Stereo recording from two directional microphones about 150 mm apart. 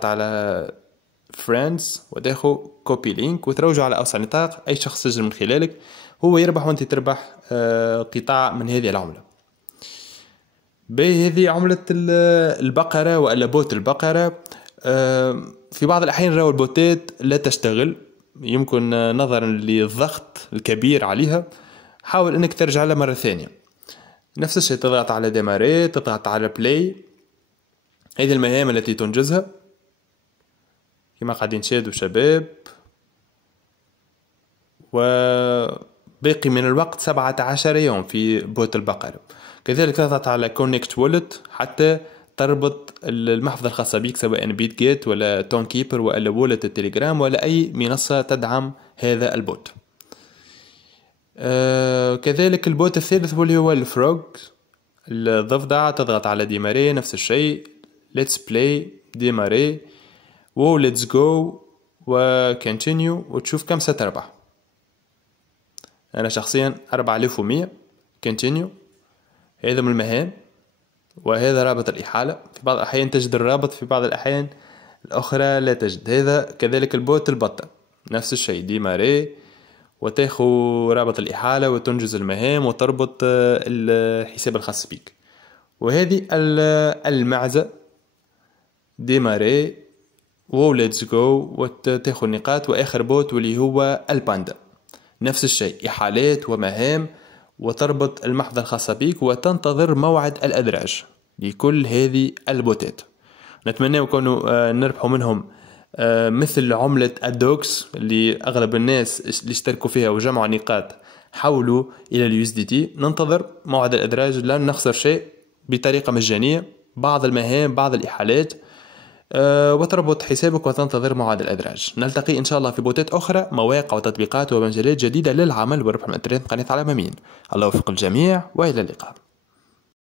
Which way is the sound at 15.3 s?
20° left (ahead or behind).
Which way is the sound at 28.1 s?
35° left (ahead or behind).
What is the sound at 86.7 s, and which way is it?
Speech, 25° left (ahead or behind).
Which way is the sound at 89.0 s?
30° left (ahead or behind).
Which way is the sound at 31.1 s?
35° left (ahead or behind).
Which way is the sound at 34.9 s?
35° left (ahead or behind).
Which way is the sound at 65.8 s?
30° left (ahead or behind).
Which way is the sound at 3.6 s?
60° left (ahead or behind).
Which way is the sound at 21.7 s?
35° left (ahead or behind).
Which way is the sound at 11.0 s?
35° left (ahead or behind).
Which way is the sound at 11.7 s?
55° left (ahead or behind).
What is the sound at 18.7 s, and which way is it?
Speech, 40° left (ahead or behind).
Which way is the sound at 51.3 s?
35° left (ahead or behind).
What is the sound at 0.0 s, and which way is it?
Speech, 35° left (ahead or behind).